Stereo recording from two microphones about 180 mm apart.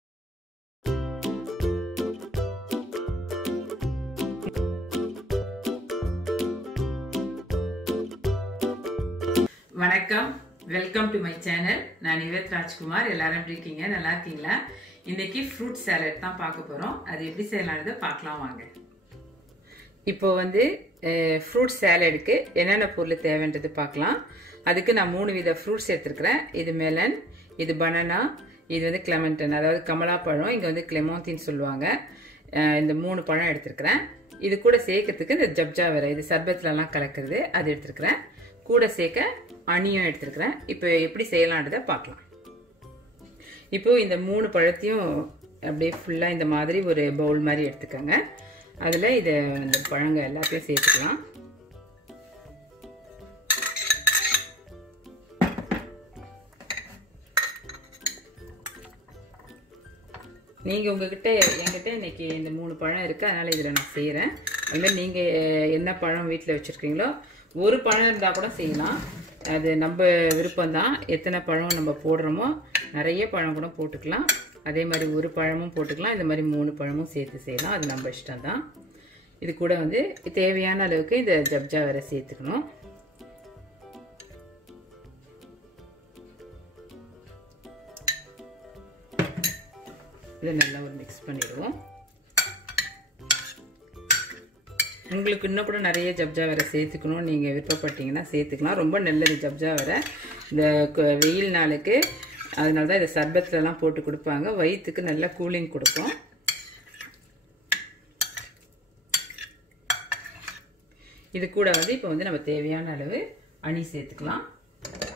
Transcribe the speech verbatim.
வணக்கம், welcome to my channel. நான் நிவேத் ராஜ்குமார். எல்லாரும் எப்படி இருக்கீங்க? நல்லா இருக்கீங்களா? இன்னைக்கு ஃப்ரூட் சாலட் தான் பார்க்க போறோம். அது எப்படி செய்யலாம்னு பார்க்கலாம் வாங்க. இப்போ வந்து ஃப்ரூட் சாலடுக்கு என்னென்ன பொருள் தேவைன்றது பார்க்கலாம். அதுக்கு நான் மூணு வித ஃப்ரூட்ஸ் எடுத்துருக்கிறேன். இது மெலன், இது பனானா, இது வந்து கிளெமெண்டன், அதாவது கமலா பழம், இங்கே வந்து கிளெமோந்தின்னு சொல்லுவாங்க. இந்த மூணு பழம் எடுத்துருக்கிறேன். இது கூட சேர்க்கறதுக்கு இந்த ஜப்ஜா வேற, இது சர்பத்துலலாம் கலக்கிறது, அது எடுத்துருக்கிறேன். கூட சேர்க்க அணியும் எடுத்துருக்கிறேன். இப்போ எப்படி செய்யலான்றதை பார்க்கலாம். இப்போ இந்த மூணு பழத்தையும் அப்படியே ஃபுல்லாக இந்த மாதிரி ஒரு பவுல் மாதிரி எடுத்துக்கோங்க. அதில் இதை இந்த பழங்கள் எல்லாத்தையும் சேர்த்துக்கலாம். நீங்கள் உங்ககிட்ட என்கிட்ட இன்னைக்கு இந்த மூணு பழம் இருக்குது, அதனால் இதில் நான் செய்கிறேன். அதுமாதிரி நீங்கள் என்ன பழம் வீட்டில் வச்சுருக்கீங்களோ, ஒரு பழம் இருந்தால் கூட செய்யலாம். அது நம்ம விருப்பம்தான். எத்தனை பழம் நம்ம போடுறோமோ நிறைய பழம் கூட போட்டுக்கலாம். அதே மாதிரி ஒரு பழமும் போட்டுக்கலாம். இந்த மாதிரி மூணு பழமும் சேர்த்து செய்யலாம். அது நம்ம இஷ்டம்தான். இது கூட வந்து தேவையான அளவுக்கு இந்த ஜப்ஜா வேற சேர்த்துக்கணும். இதை நல்லா ஒரு மிக்ஸ் பண்ணிடுவோம். உங்களுக்கு இன்னும் கூட நிறைய ஜப்ஜா வேற சேர்த்துக்கணும் நீங்கள் விருப்பப்பட்டீங்கன்னா சேர்த்துக்கலாம். ரொம்ப நல்லது ஜப்ஜா வேற. இந்த வெயில் நாளுக்கு அதனால தான் இதை சர்பத்துலலாம் போட்டு கொடுப்பாங்க. வயிற்றுக்கு நல்லா கூலிங் கொடுக்கும். இது கூட வந்து இப்போ வந்து நம்ம தேவையான அளவு அணி சேர்த்துக்கலாம்.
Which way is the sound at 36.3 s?
60° right (ahead or behind).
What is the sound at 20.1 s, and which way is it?
Speech, 60° right (ahead or behind).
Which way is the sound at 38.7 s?
60° right (ahead or behind).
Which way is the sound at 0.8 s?
Centre (ahead or behind).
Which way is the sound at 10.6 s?
Centre (ahead or behind).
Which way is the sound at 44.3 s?
50° right (ahead or behind).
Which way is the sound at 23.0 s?
55° right (ahead or behind).